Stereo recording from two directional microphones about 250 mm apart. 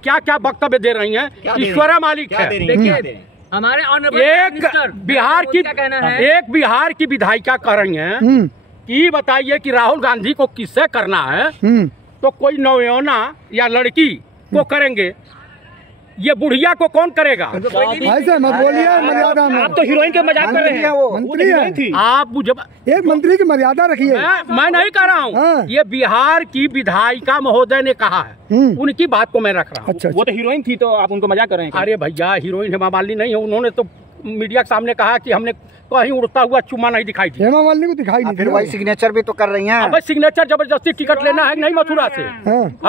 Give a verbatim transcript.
क्या क्या वक्तव्य दे रही हैं, ईश्वरा मालिक है। देखिए हमारे एक बिहार की एक बिहार की विधायिका कह रही हैं कि बताइए कि राहुल गांधी को किससे करना है, तो कोई नौयौना या लड़की को करेंगे, ये बुढ़िया को कौन करेगा? ऐसे मत बोलिए, मर्यादा में। आप तो हीरोइन के मजाक कर रहे हैं, वो मंत्री है। आप जब एक मंत्री की मर्यादा रखिए। मैं, मैं नहीं कह रहा हूँ, हाँ। ये बिहार की विधायिका महोदय ने कहा है, उनकी बात को मैं रख रहा हूँ। अच्छा, वो तो हीरोइन थी, तो आप उनको मजाक कर रहे हैं। अरे भैया, हीरोइन हेमा मालिनी नहीं है, उन्होंने तो मीडिया के सामने कहा कि हमने कहीं उड़ता हुआ चुम्मा नहीं दिखाई दी। हेमा मालिनी को दिखाई नहीं, फिर वही सिग्नेचर भी तो कर रही हैं। अब सिग्नेचर जबरदस्ती टिकट लेना है नहीं मथुरा से।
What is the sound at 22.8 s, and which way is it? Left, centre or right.
A man's voice, right.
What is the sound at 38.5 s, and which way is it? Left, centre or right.
Speech, centre.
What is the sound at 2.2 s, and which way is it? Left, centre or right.
A man's voice, left.